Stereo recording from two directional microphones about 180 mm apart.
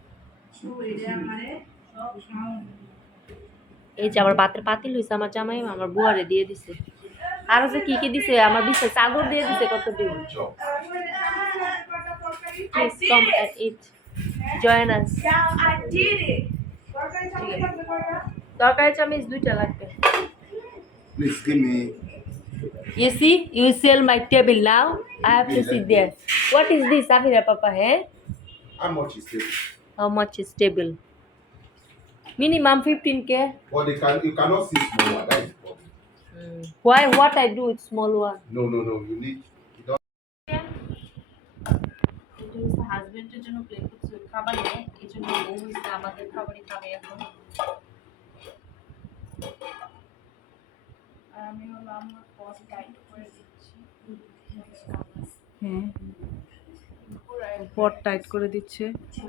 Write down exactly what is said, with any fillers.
এই যে আমার পাত্রে পাতিল হয়েছে, আমার জামাই আমার বুয়ারে দিয়ে দিছে। আরো যে কি কি দিছে, আমার বিশে চাদর দিয়ে দিছে কত দিন। Please come and eat. Join us. তরকারি চামিচ দুইটা লাগবে। Please give me. You see, you sell my table now. I have to sit there. What is this, Safira Papa? Hey? How much is table? How much is table? Minimum fifteen K. Well, they can, you cannot see small one. That is problem. Mm. Why? What I do with small one? No, no, no. You need. You don't. Yeah. It is the husband to do play with so খাবার নেই। এই জন্য বউ হইছে আমাদের খাবারই খাবে এখন। আর আমি হলো আমার পজ টাইট করে দিচ্ছি। হ্যাঁ। পট টাইট করে দিচ্ছে।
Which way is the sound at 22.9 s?
35° left (ahead or behind).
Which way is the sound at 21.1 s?
5° left (ahead or behind).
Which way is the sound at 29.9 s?
20° left (ahead or behind).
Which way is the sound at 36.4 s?
5° left (ahead or behind).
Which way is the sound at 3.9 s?
5° left (ahead or behind).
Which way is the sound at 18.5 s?
15° left (ahead or behind).